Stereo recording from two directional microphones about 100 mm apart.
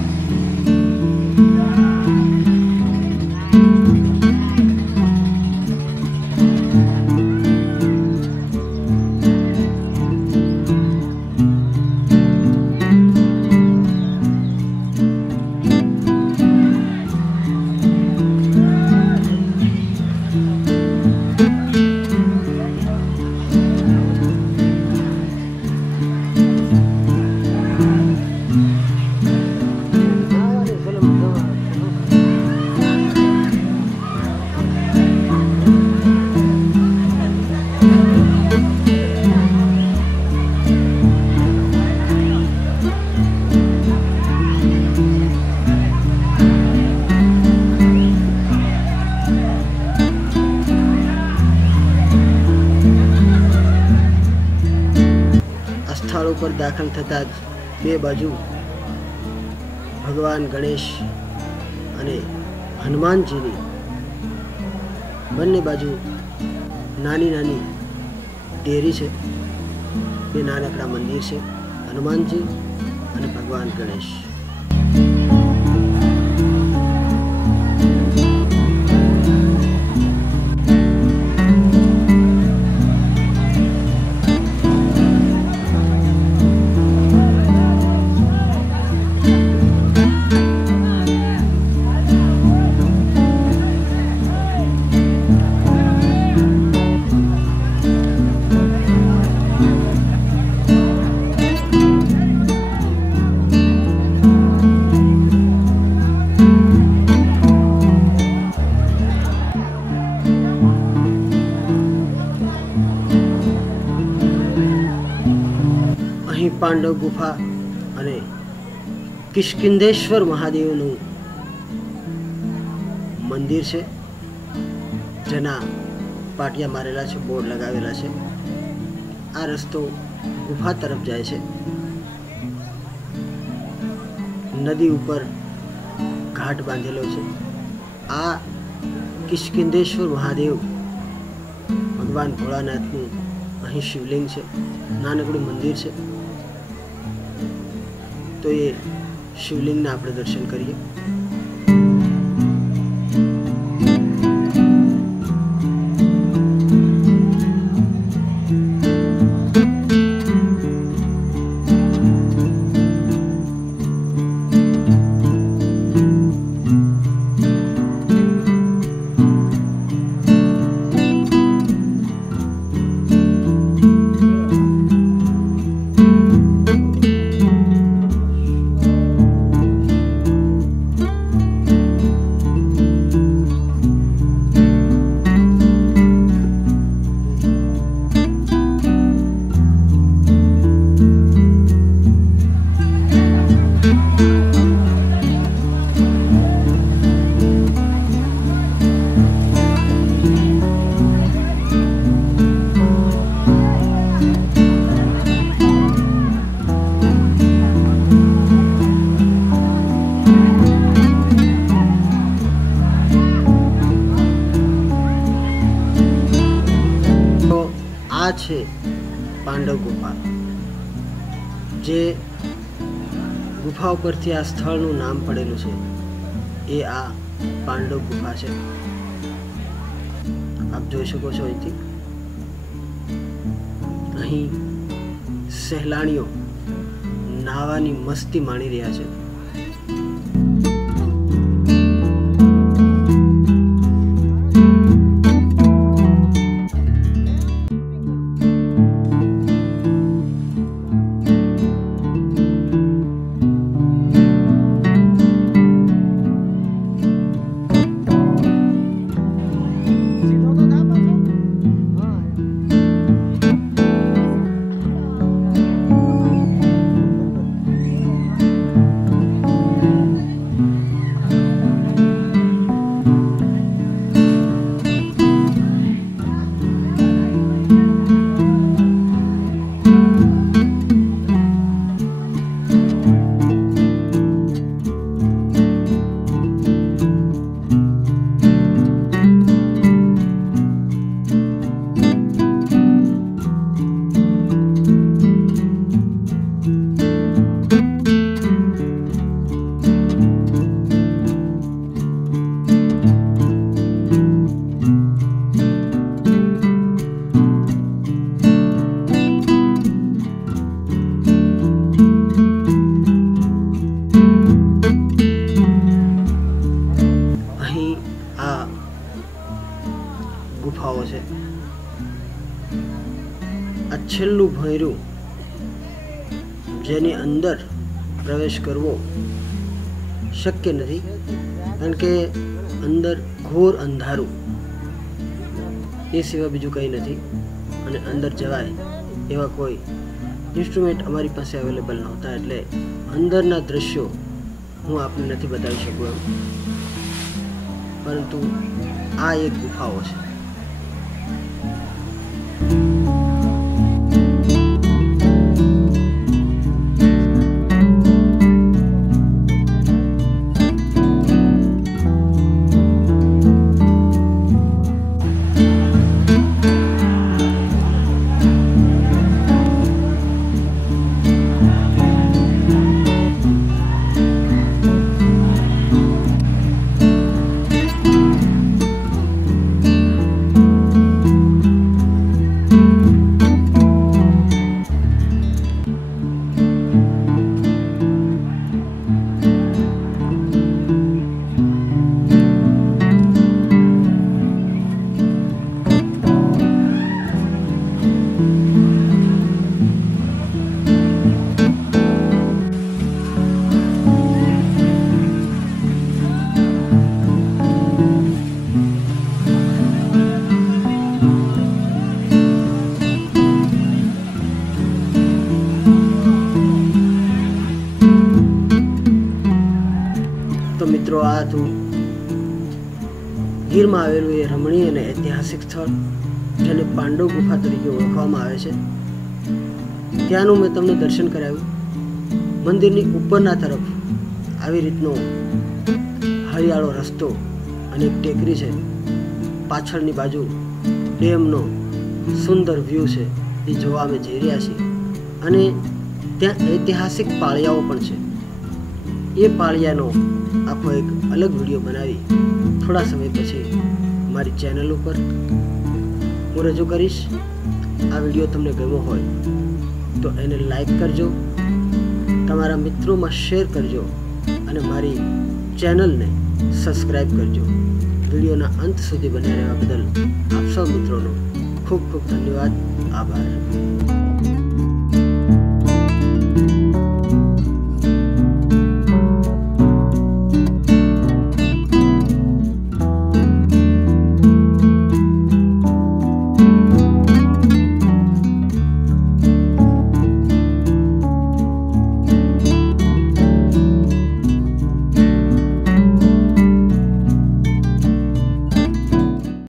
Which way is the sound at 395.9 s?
Centre (ahead or behind).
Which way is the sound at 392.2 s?
Centre (ahead or behind).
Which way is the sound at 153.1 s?
Centre (ahead or behind).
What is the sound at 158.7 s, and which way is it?
Music, centre (ahead or behind).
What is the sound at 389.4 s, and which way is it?
Music, centre (ahead or behind).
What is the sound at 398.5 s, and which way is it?
Music, 20° left (ahead or behind).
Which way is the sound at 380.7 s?
Centre (ahead or behind).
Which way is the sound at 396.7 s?
20° left (ahead or behind).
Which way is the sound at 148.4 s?
Centre (ahead or behind).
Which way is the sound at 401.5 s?
Centre (ahead or behind).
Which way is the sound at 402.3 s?
15° left (ahead or behind).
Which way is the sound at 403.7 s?
Centre (ahead or behind).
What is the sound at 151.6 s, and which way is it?
Music, centre (ahead or behind).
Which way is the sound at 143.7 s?
Centre (ahead or behind).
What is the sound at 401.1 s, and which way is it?
Music, 20° right (ahead or behind).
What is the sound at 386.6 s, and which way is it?
Music, centre (ahead or behind).